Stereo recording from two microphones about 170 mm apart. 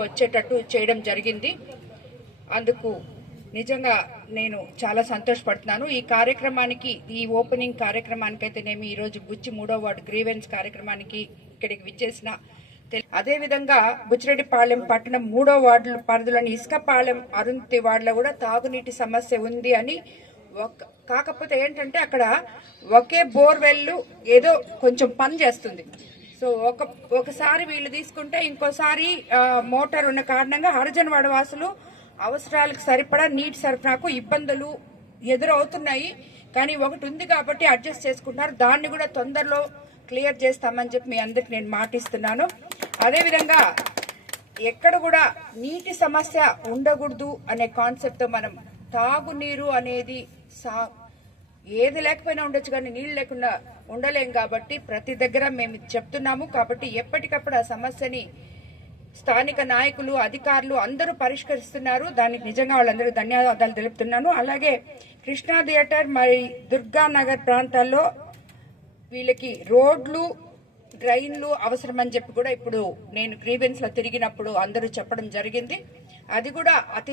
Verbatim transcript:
వచ్చేటట్టు చేయడం జరిగింది. అందుకు నిజంగా నేను చాలా సంతోషపడుతున్నాను. ఈ కార్యక్రమానికి ఈ ఓపెనింగ్ కార్యక్రమానికి అయితేనేమి ఈరోజు బుచ్చి మూడో వార్డు గ్రీవెన్స్ కార్యక్రమానికి ఇక్కడికి విచ్చేసిన, అదేవిధంగా బుచ్చిరెడ్డిపాళెం పట్టణం మూడో వార్డు పరిధిలోని ఇసుకపాళెం అరుంధతి వార్డులో కూడా తాగునీటి సమస్య ఉంది అని, కాకపోతే ఏంటంటే అక్కడ ఒకే బోర్వెల్ ఏదో కొంచెం పని చేస్తుంది. సో ఒక ఒకసారి వీళ్ళు తీసుకుంటే ఇంకోసారి మోటార్ ఉన్న కారణంగా హరిజనవాడ వాసులు అవసరాలకు సరిపడా నీటి సరఫరాకు ఇబ్బందులు ఎదురవుతున్నాయి. కానీ ఒకటి ఉంది కాబట్టి అడ్జస్ట్ చేసుకుంటున్నారు. దాన్ని కూడా తొందరలో క్లియర్ చేస్తామని చెప్పి మీ అందరికి నేను మాటిస్తున్నాను. అదేవిధంగా ఎక్కడ కూడా నీటి సమస్య ఉండకూడదు అనే కాన్సెప్ట్తో మనం తాగునీరు అనేది సా ఏది లేకపోయినా ఉండొచ్చు కానీ నీళ్ళు లేకుండా ఉండలేం కాబట్టి ప్రతి దగ్గర మేము చెప్తున్నాము. కాబట్టి ఎప్పటికప్పుడు ఆ సమస్యని స్థానిక నాయకులు అధికారులు అందరూ పరిష్కరిస్తున్నారు. దానికి నిజంగా వాళ్ళందరూ ధన్యవాదాలు తెలుపుతున్నాను. అలాగే కృష్ణా థియేటర్ మరి దుర్గానగర్ ప్రాంతాల్లో వీళ్ళకి రోడ్లు డ్రైన్లు అవసరమని చెప్పి కూడా ఇప్పుడు నేను గ్రీవెన్స్ లో తిరిగినప్పుడు అందరూ చెప్పడం జరిగింది. అది కూడా అతి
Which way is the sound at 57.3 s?
50° left (ahead or behind).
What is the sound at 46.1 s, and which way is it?
A woman's voice, 35° left (ahead or behind).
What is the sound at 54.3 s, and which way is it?
A woman's voice, 45° left (ahead or behind).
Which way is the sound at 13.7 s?
40° left (ahead or behind).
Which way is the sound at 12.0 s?
50° left (ahead or behind).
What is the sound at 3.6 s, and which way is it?
A woman's voice, 50° left (ahead or behind).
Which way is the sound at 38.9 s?
45° left (ahead or behind).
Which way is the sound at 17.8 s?
45° left (ahead or behind).